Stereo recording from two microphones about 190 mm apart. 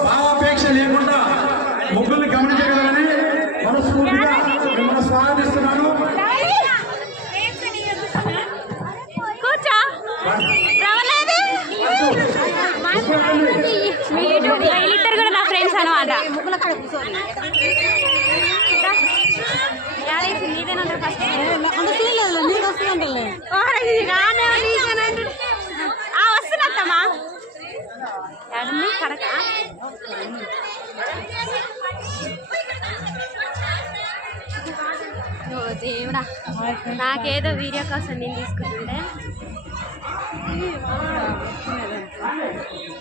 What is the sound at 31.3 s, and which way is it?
Music, 60° right (ahead or behind).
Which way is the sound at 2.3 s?
70° right (ahead or behind).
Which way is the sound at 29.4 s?
65° right (ahead or behind).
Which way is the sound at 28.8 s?
70° right (ahead or behind).